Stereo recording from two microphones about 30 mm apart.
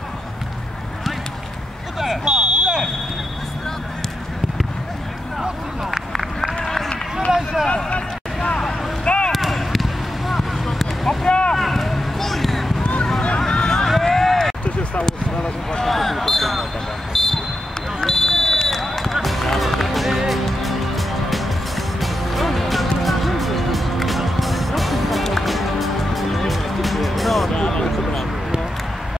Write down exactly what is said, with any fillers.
Co się stało? Znalazłem właśnie no,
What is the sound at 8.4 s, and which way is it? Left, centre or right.
Vehicle, centre.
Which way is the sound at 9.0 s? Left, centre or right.
Left.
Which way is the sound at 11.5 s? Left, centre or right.
Centre.